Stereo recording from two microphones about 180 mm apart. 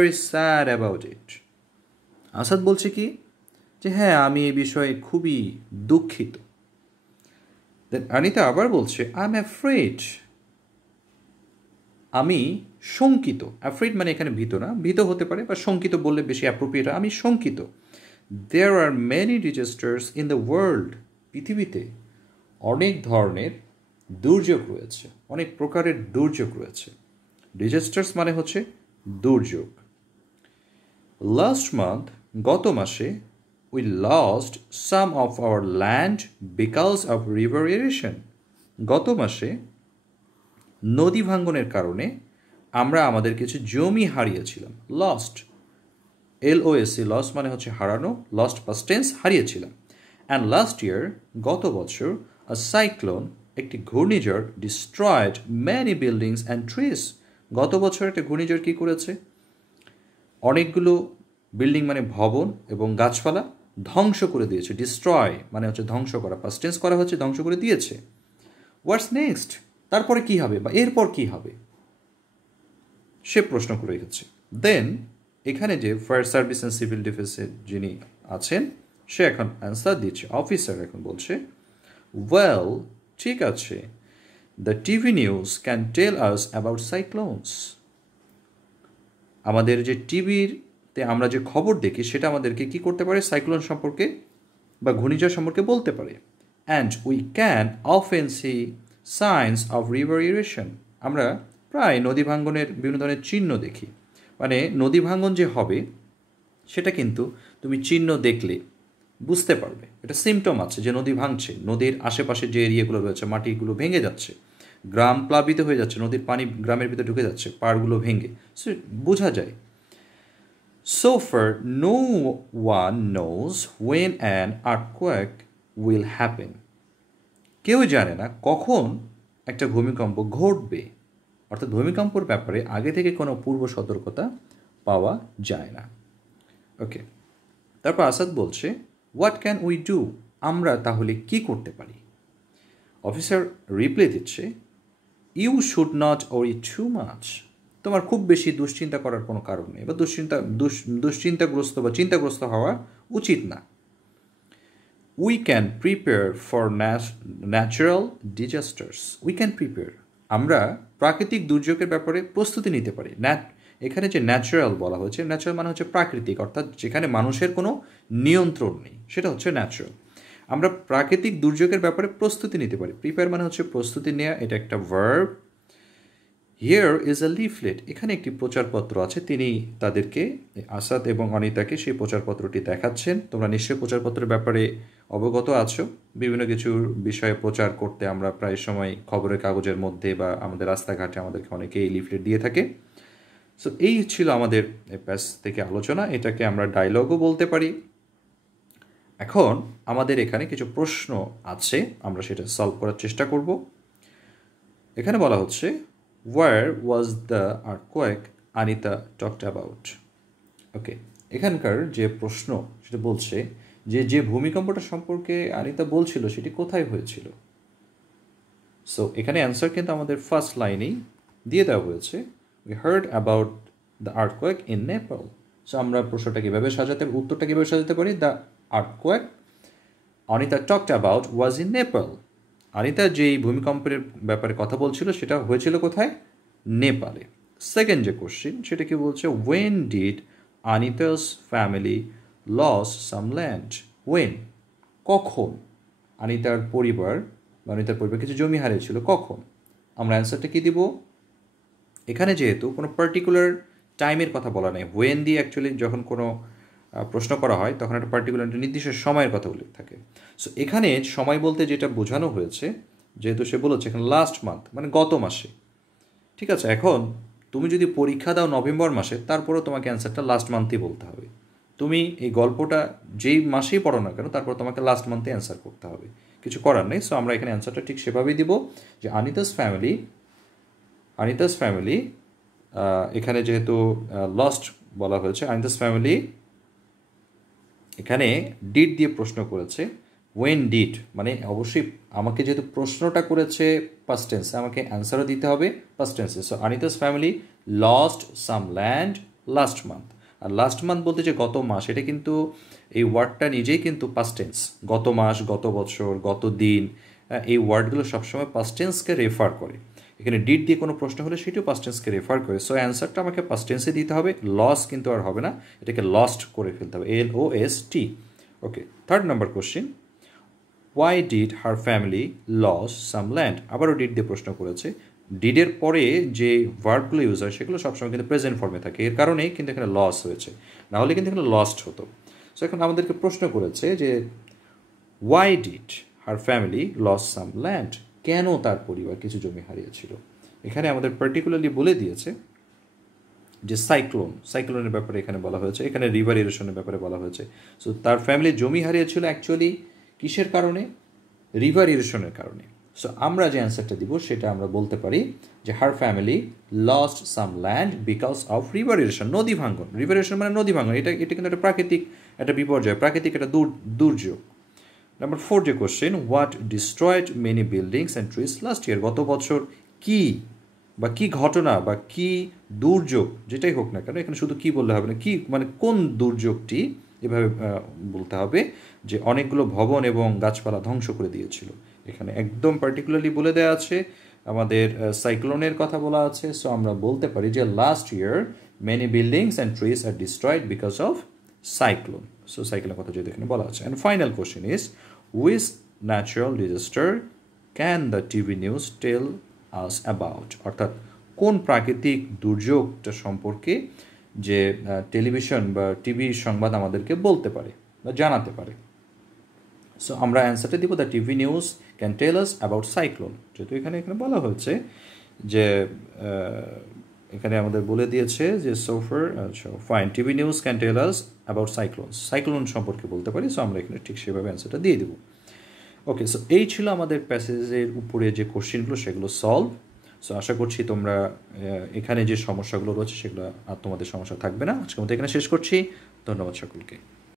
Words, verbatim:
very sad about it. Asad বলছে কি যে হ্যাঁ আমি এই বিষয়ে খুবই দুঃখিত। Then Anita আবার বলছে I'm afraid. আমি শঙ্কিত। afraid মানে এখানে ভীত না, ভীত হতে পারে বা শঙ্কিত বললে বেশি অ্যাপ্রোপ্রিয়েট। আমি শঙ্কিত। There are many disasters in the world. পৃথিবীতে অনেক ধরনের দুর্যোগ রয়েছে, অনেক প্রকারের দুর্যোগ রয়েছে। ডিজাস্টার্স মানে হচ্ছে দুর্যোগ। লাস্ট মান্থ গত মাসে we lost some of our land because of river erosion. গত মাসে নদী ভাঙ্গনের কারণে আমরা আমাদের কিছু জমি হারিয়েছিলাম। লস্ট এল ও এস সি লস মানে হচ্ছে হারানো, লস্ট পাস্ট টেন্স হারিয়েছিলাম। অ্যান্ড লাস্ট ইয়ার গত বছর আ সাইক্লোন একটি ঘূর্ণিঝড় destroyed many buildings and trees. গত বছর একটা ঘূর্ণিঝড় কী করেছে? অনেকগুলো বিল্ডিং মানে ভবন এবং গাছপালা ধ্বংস করে দিয়েছে। ডিস্ট্রয় মানে হচ্ছে ধ্বংস করা, পাস্ট টেন্স করা হচ্ছে ধ্বংস করে দিয়েছে। What's next? তারপরে কি হবে বা এরপর কি হবে সে প্রশ্ন করে রেখেছে। দেন এখানে যে ফায়ার সার্ভিস অ্যান্ড সিভিল ডিফেন্সের যিনি আছেন সে এখন অ্যান্সার দিচ্ছে। অফিসার এখন বলছে ওয়েল ঠিক আছে, the TV news can tell us about cyclones. আমাদের যে টিভিতে আমরা যে খবর দেখি সেটা আমাদেরকে কি করতে পারে? সাইক্লোন সম্পর্কে বা ঘূর্ণিঝড় সম্পর্কে বলতে পারে। And we can often C signs of river erosion. আমরা প্রায় নদী ভাঙ্গনের বিভিন্ন ধরনের চিহ্ন দেখি। মানে নদী ভাঙ্গন যে হবে সেটা কিন্তু তুমি চিহ্ন দেখলে বুঝতে পারবে, এটা সিমটম আছে যে নদী ভাঙছে। নদীর আশেপাশে যে এরিয়াগুলো রয়েছে মাটিগুলো ভেঙে যাচ্ছে, গ্রাম প্লাবিত হয়ে যাচ্ছে, নদীর পানি গ্রামের ভিতরে ঢুকে যাচ্ছে, পাড়গুলো ভেঙে, সো বোঝা যায়। So far no one knows when an earthquake will happen. কেউ জানে না কখন একটা ভূমিকম্প ঘটবে, অর্থাৎ ভূমিকম্পর ব্যাপারে আগে থেকে কোনো পূর্ব সতর্কতা পাওয়া যায় না। ওকে, তারপর আসাদ বলছে হোয়াট ক্যান উই ডু? আমরা তাহলে কি করতে পারি? অফিসার রিপ্লাই দিচ্ছে ইউ শুড নট ওরি টু মাচ। তোমার খুব বেশি দুশ্চিন্তা করার কোনো কারণ নেই বা দুশ্চিন্তা দুশ্চিন্তাগ্রস্ত বা চিন্তাগ্রস্ত হওয়া উচিত না। We can prepare for natural disasters. We can prepare, আমরা প্রাকৃতিক দুর্যোগের ব্যাপারে প্রস্তুতি নিতে পারি। ন্যাট এখানে যে ন্যাচারাল বলা হয়েছে, ন্যাচারাল মানে হচ্ছে প্রাকৃতিক, অর্থাৎ যেখানে মানুষের কোনো নিয়ন্ত্রণ নেই, সেটা হচ্ছে ন্যাচারাল। আমরা প্রাকৃতিক দুর্যোগের ব্যাপারে প্রস্তুতি নিতে পারি। প্রিপেয়ার মানে হচ্ছে প্রস্তুতি নেওয়া, এটা একটা verb. Here is a leaflet. এখানে একটি প্রচারপত্র আছে, তিনি তাদেরকে আসাদ এবং অনিতাকে সেই প্রচারপত্রটি দেখাচ্ছেন। তোমরা নিশ্চয়ই প্রচারপত্রের ব্যাপারে অবগত আছো। বিভিন্ন কিছুর বিষয়ে প্রচার করতে আমরা প্রায় সময় খবরের কাগজের মধ্যে বা আমাদের রাস্তাঘাটে আমাদেরকে অনেকে এই লিফলেট দিয়ে থাকে। সো এই ছিল আমাদের প্যাস থেকে আলোচনা, এটাকে আমরা ডায়লগও বলতে পারি। এখন আমাদের এখানে কিছু প্রশ্ন আছে, আমরা সেটা সলভ করার চেষ্টা করব। এখানে বলা হচ্ছে where was the earthquake Anita talked about? ওকে, এখানকার যে প্রশ্ন সেটা বলছে যে যে ভূমিকম্পটা সম্পর্কে আনিতা বলছিল সেটি কোথায় হয়েছিল। সো এখানে অ্যান্সার কিন্তু আমাদের ফার্স্ট লাইনেই দিয়ে দেওয়া হয়েছে, we heard about the earthquake in Nepal. So আমরা প্রশ্নটা কীভাবে সাজাতে, উত্তরটা কীভাবে সাজাতে পারি? The earthquake Anita talked about was in Nepal. Anita যেই ভূমিকম্পের ব্যাপারে কথা বলছিল সেটা হয়েছিল কোথায়? নেপালে। সেকেন্ড যে কোশ্চেন সেটা কি বলছে? when did Anita's family lost some land? when? কখন অনিতার পরিবার বা অনিতার পরিবার কিছু জমি হারিয়েছিল, কখন? আমরা অ্যান্সারটা কি দিব? এখানে যেহেতু কোনো পার্টিকুলার টাইমের কথা বলা নেই, ওয়েন দিয়ে অ্যাকচুয়ালি যখন কোনো প্রশ্ন করা হয় তখন একটা পার্টিকুলার নির্দিষ্ট সময়ের কথা উল্লেখ থাকে। সো এখানে সময় বলতে যেটা বোঝানো হয়েছে, যেহেতু সে বলেছে এখানে লাস্ট মান্থ মানে গত মাসে, ঠিক আছে। এখন তুমি যদি পরীক্ষা দাও নভেম্বর মাসে, তারপরেও তোমাকে অ্যান্সারটা লাস্ট মান্থই বলতে হবে। তুমি এই গল্পটা যেই মাসেই পড়ো না কেন, তারপর তোমাকে লাস্ট মান্থে অ্যান্সার করতে হবে, কিছু করার নেই। সো আমরা এখানে অ্যান্সারটা ঠিক সেভাবেই দিব যে আনিতাস ফ্যামিলি আনিতাস ফ্যামিলি এখানে যেহেতু লস্ট বলা হয়েছে, আনিতাস ফ্যামিলি এখানে ডিড দিয়ে প্রশ্ন করেছে। ওয়েন ডিড মানে অবশ্যই আমাকে যেহেতু প্রশ্নটা করেছে পাস্ট টেন্সে, আমাকে অ্যান্সারও দিতে হবে পাস্ট টেন্সে। সো আনিতাস ফ্যামিলি লস্ট সাম ল্যান্ড লাস্ট মান্থ। আর লাস্ট মান্থ বলতে যে গত মাস, এটা কিন্তু এই ওয়ার্ডটা নিজেই কিন্তু পাস্ট টেন্স। গত মাস, গত বছর, গত দিন, এই ওয়ার্ডগুলো সবসময় পাস্ট টেন্সকে রেফার করে। এখানে ডিড দিয়ে কোনো প্রশ্ন হলে সেটিও পাস্ট টেন্সকে রেফার করে। সো অ্যান্সারটা আমাকে পাস্ট টেন্সে দিতে হবে, লস কিন্তু আর হবে না, এটাকে লস্ট করে ফেলতে হবে, এল ও S T. Okay, third number question, why did her family loss some land? আবারও ডিড দিয়ে প্রশ্ন করেছে। ডিডের পরে যে ভার্বগুলো ইউজ হয় সেগুলো সবসময় কিন্তু প্রেজেন্ট ফর্মে থাকে, এর কারণেই কিন্তু এখানে লস হয়েছে, না হলে কিন্তু এখানে লস্ট হতো। সো এখন আমাদেরকে প্রশ্ন করেছে যে why did her family loss some land? কেন তার পরিবার কিছু জমি হারিয়েছিল? এখানে আমাদের পার্টিকুলারলি বলে দিয়েছে যে সাইক্লোন, সাইক্লোনের ব্যাপারে এখানে বলা হয়েছে, এখানে রিভার ইরোশনের ব্যাপারে বলা হয়েছে। সো তার ফ্যামিলি জমি হারিয়েছিল অ্যাকচুয়ালি কিসের কারণে? রিভার ইরোশনের কারণে। সো আমরা যে অ্যান্সারটা দিব সেটা আমরা বলতে পারি যে her family lost some land because of river erosion, নদী ভাঙ্গন। রিভার ইরোশন মানে নদী ভাঙ্গন, এটা এটা কিন্তু একটা প্রাকৃতিক একটা বিপর্যয়, প্রাকৃতিক একটা দুর্যোগ। নাম্বার ফোর যে question, what destroyed many buildings and trees last year? গত বছর কি বা কি ঘটনা বা কি দুর্যোগ, যেটাই হোক না কেন, এখানে শুধু কি বললে হবে না, কি মানে কোন দুর্যোগটি এভাবে বলতে হবে যে অনেকগুলো ভবন এবং গাছপালা ধ্বংস করে দিয়েছিল। এখানে একদম পার্টিকুলারলি বলে দেওয়া আছে, আমাদের সাইক্লোনের কথা বলা আছে। সো আমরা বলতে পারি যে last year many buildings and trees are destroyed because of cyclone. So সাইক্লোনের কথা যেহেতু এখানে বলা আছে। And final question is, which natural disaster can the TV news tell us about? অর্থাৎ কোন প্রাকৃতিক দুর্যোগটা সম্পর্কে যে টেলিভিশন বা টিভি সংবাদ আমাদেরকে বলতে পারে বা জানাতে পারে? সো আমরা অ্যান্সারটা দিব the TV news can tell us about cyclone. যেহেতু এখানে এখানে বলা হয়েছে যে এখানে আমাদের বলে দিয়েছে যে সোফার, আচ্ছা fine, TV news can tell us about cyclone, cyclone সম্পর্কে বলতে পারি। সো আমরা এখানে ঠিক সেভাবে অ্যান্সারটা দিয়ে দেবো। ওকে, সো এই ছিল আমাদের প্যাসেজের উপরে যে কোশ্চেনগুলো সেগুলো সলভ। সো আশা করছি তোমরা এখানে যে সমস্যাগুলো রয়েছে সেগুলো আর তোমাদের সমস্যা থাকবে না। আজকের মতো এখানে শেষ করছি। ধন্যবাদ সকলকে।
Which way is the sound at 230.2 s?
15° right (ahead or behind).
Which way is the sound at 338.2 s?
25° right (ahead or behind).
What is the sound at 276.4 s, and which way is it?
Speech, centre (ahead or behind).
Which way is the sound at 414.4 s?
5° right (ahead or behind).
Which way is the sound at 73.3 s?
5° right (ahead or behind).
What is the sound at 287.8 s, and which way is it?
Speech, centre (ahead or behind).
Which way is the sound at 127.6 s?
5° right (ahead or behind).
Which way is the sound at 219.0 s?
5° right (ahead or behind).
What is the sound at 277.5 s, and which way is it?
Speech, 10° right (ahead or behind).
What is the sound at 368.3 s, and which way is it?
Speech, centre (ahead or behind).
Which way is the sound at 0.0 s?
5° right (ahead or behind).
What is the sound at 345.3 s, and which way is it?
Speech, 5° right (ahead or behind).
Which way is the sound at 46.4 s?
Centre (ahead or behind).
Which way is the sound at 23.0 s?
30° right (ahead or behind).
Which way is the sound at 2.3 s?
15° right (ahead or behind).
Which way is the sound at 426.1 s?
Centre (ahead or behind).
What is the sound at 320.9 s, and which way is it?
Speech, centre (ahead or behind).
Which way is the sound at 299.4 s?
Centre (ahead or behind).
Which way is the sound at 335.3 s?
10° right (ahead or behind).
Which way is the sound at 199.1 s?
5° left (ahead or behind).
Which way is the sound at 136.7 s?
Centre (ahead or behind).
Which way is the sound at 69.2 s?
10° right (ahead or behind).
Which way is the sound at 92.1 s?
Centre (ahead or behind).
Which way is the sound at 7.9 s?
5° right (ahead or behind).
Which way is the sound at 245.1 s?
30° right (ahead or behind).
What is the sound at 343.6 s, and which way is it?
Speech, centre (ahead or behind).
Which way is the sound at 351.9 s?
20° right (ahead or behind).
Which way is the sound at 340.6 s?
10° right (ahead or behind).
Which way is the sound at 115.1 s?
Centre (ahead or behind).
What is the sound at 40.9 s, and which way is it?
Speech, 5° right (ahead or behind).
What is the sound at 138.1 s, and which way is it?
Speech, 5° right (ahead or behind).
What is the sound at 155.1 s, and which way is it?
Speech, centre (ahead or behind).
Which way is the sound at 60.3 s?
5° right (ahead or behind).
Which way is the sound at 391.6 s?
Centre (ahead or behind).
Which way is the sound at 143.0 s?
Centre (ahead or behind).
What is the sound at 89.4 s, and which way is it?
Speech, 5° right (ahead or behind).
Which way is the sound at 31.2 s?
5° right (ahead or behind).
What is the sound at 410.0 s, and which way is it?
Speech, 10° right (ahead or behind).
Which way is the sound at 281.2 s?
10° right (ahead or behind).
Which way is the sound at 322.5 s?
Centre (ahead or behind).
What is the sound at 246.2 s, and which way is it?
Speech, 15° right (ahead or behind).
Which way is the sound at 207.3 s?
Centre (ahead or behind).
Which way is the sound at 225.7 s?
30° right (ahead or behind).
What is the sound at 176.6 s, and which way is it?
Speech, centre (ahead or behind).